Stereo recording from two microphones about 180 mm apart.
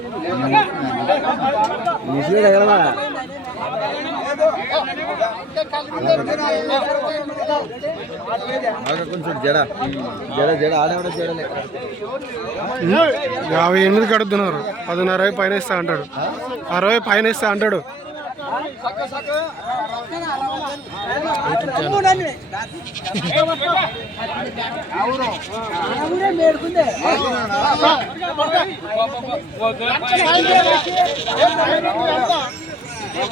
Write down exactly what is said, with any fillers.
కొంచెం జడ జడ జడ ఆడేవాడు జడ లెక్క యాభై ఎనిమిదికి అడుగుతున్నారు. పదిన్నర పైన ఇస్తా అంటాడు, అరవై పైన ఇస్తా అంటాడు.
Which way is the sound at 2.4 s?
65° right (ahead or behind).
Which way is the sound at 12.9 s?
Centre (ahead or behind).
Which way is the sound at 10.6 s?
35° right (ahead or behind).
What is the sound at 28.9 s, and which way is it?
Speech, 25° left (ahead or behind).